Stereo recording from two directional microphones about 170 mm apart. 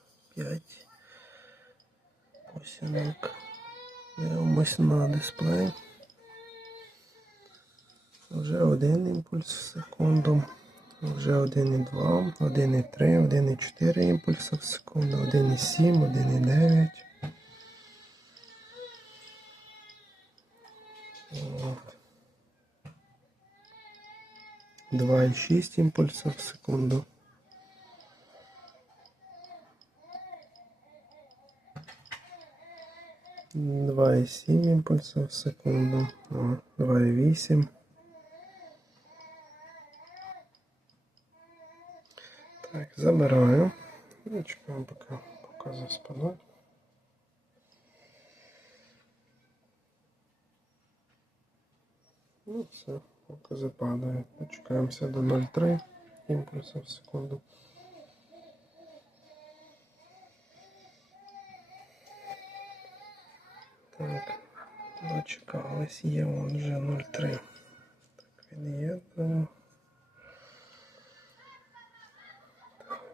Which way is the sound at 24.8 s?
20° right (ahead or behind).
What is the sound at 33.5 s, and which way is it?
Speech, 25° right (ahead or behind).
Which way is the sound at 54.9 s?
Centre (ahead or behind).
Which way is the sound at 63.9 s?
Centre (ahead or behind).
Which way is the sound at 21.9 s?
20° right (ahead or behind).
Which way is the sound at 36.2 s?
15° right (ahead or behind).